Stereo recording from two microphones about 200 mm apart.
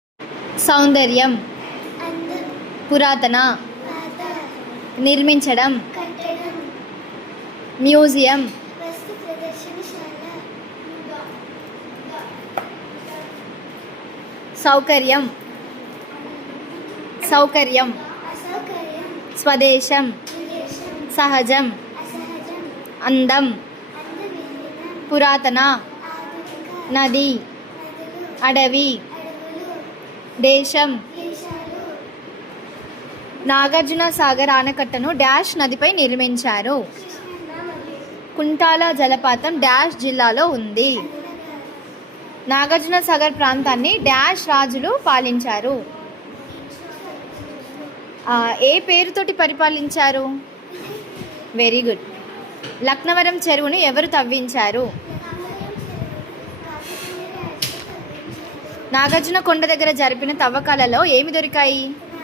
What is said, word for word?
సౌందర్యం, పురాతన, నిర్మించడం, మ్యూజియం, సౌకర్యం, సౌకర్యం, స్వదేశం, సహజం, అందం, పురాతన, నది, అడవి, దేశం. నాగార్జున సాగర్ ఆనకట్టను డాష్ నదిపై నిర్మించారు. కుంటాల జలపాతం డాష్ జిల్లాలో ఉంది. నాగార్జున సాగర్ ప్రాంతాన్ని డాష్ రాజులు పాలించారు. ఏ పేరుతోటి పరిపాలించారు? Very good. లక్నవరం చెరువును ఎవరు తవ్వించారు? నాగార్జున కొండ దగ్గర జరిపిన తవ్వకాలలో ఏమి దొరికాయి?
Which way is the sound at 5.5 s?
15° left (ahead or behind).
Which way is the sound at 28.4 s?
15° left (ahead or behind).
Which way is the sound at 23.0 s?
15° left (ahead or behind).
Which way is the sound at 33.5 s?
10° left (ahead or behind).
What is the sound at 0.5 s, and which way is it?
A woman's voice, 20° left (ahead or behind).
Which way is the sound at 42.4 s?
10° left (ahead or behind).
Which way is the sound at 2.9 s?
15° left (ahead or behind).